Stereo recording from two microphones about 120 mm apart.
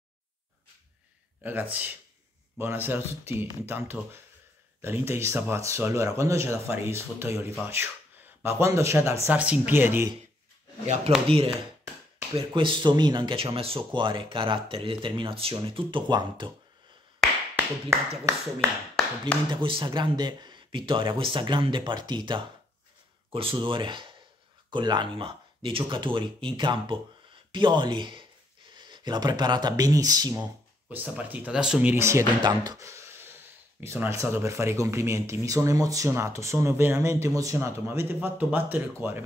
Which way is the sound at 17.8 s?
25° right (ahead or behind).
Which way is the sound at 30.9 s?
15° right (ahead or behind).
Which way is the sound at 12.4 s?
45° right (ahead or behind).